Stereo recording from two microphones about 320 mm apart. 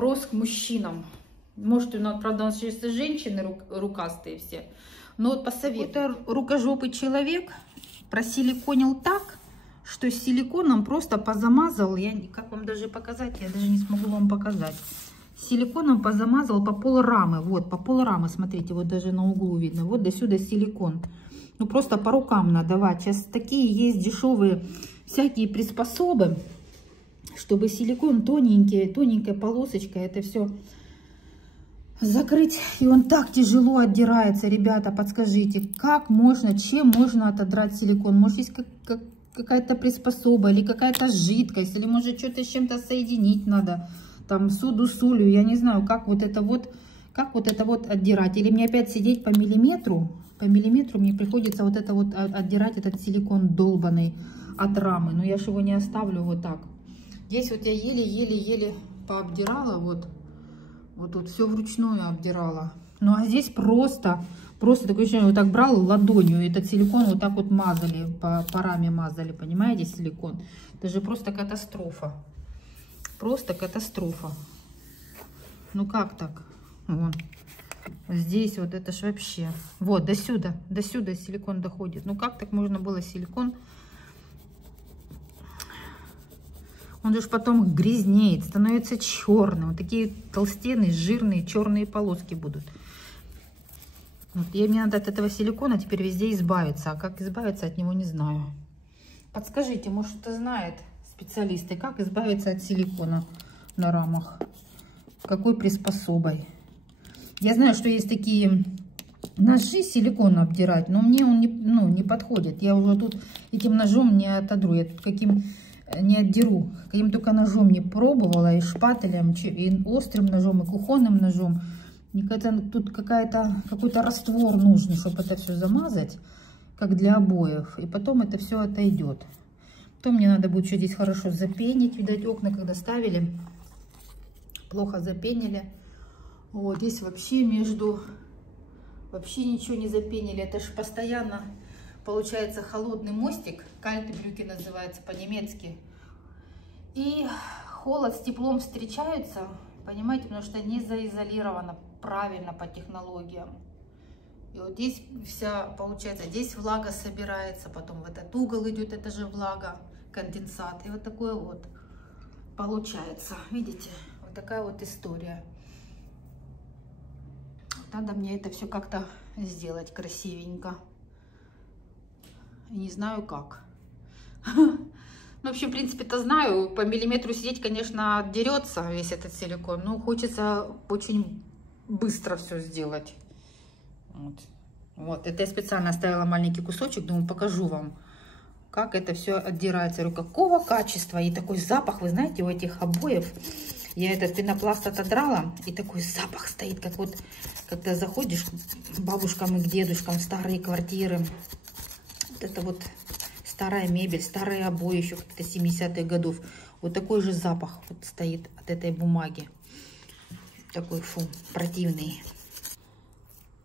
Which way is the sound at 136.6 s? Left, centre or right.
Centre.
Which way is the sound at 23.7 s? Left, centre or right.
Centre.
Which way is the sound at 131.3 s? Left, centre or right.
Centre.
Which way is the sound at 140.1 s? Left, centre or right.
Centre.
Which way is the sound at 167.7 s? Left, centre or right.
Centre.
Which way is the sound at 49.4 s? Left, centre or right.
Centre.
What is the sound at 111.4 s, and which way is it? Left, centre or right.
A woman's voice, centre.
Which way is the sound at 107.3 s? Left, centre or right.
Centre.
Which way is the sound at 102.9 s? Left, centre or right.
Left.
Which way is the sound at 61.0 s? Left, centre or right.
Centre.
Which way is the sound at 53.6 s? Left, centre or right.
Centre.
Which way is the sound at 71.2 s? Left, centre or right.
Centre.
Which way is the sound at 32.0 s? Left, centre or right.
Centre.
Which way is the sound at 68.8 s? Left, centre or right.
Centre.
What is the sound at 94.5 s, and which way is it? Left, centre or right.
A woman's voice, centre.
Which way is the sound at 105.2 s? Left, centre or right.
Centre.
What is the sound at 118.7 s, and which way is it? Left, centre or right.
A woman's voice, centre.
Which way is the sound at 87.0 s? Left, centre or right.
Centre.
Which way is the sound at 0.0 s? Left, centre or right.
Centre.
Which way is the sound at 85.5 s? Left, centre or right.
Centre.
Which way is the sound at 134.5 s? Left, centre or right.
Centre.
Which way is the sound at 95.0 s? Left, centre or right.
Centre.